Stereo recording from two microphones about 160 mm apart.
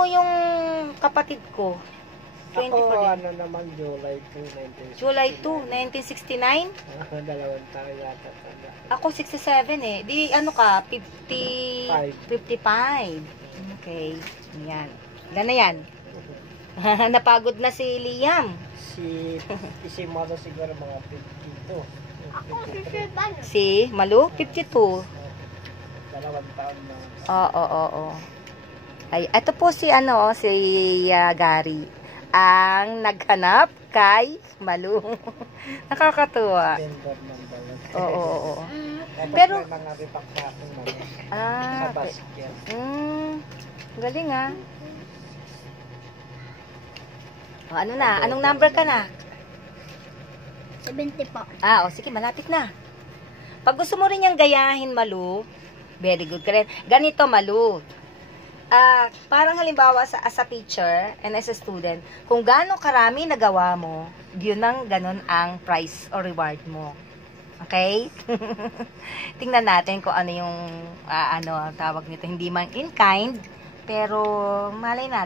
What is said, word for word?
Yung kapatid ko, twenty-four. Ako, ano naman, July two, nineteen sixty-nine. July two, nineteen sixty-nine? Dalawang taon yata. Ako, sixty-seven eh. Di, ano ka, fifty, fifty-five. Okay. Ayan. Ilan na yan? Napagod na si Liam. Si, si Malu siguro mga fifty-two. Si Malu, fifty-two. Dalawang taon na. Oo, oo, oo. Ay, ito po si ano, si uh, Gary, ang naghanap kay Malu. Nakakatuwa. Oo, oo, oo. Pero mga ripakpakong mga ah, sa basket. Mm, galing ah. O, ano na? Anong number ka na? seventy po. Ah, o sige, malapit na. Pag gusto mo rin yung gayahin, Malu, very good ka rin. Ganito, Malu. Uh, parang halimbawa sa as a teacher and as a student, kung gaano karami nagawa mo, yun ang ganun ang prize or reward mo. Okay? Tingnan natin kung ano yung uh, ano tawag nito, hindi man in kind, pero malay natin.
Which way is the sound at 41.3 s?
25° left (ahead or behind).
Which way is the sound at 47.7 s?
25° left (ahead or behind).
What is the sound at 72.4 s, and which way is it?
Speech, 5° right (ahead or behind).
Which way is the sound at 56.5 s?
30° left (ahead or behind).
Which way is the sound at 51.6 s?
25° left (ahead or behind).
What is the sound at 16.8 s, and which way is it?
A woman's voice, 40° left (ahead or behind).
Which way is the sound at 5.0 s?
40° left (ahead or behind).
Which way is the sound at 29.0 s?
30° left (ahead or behind).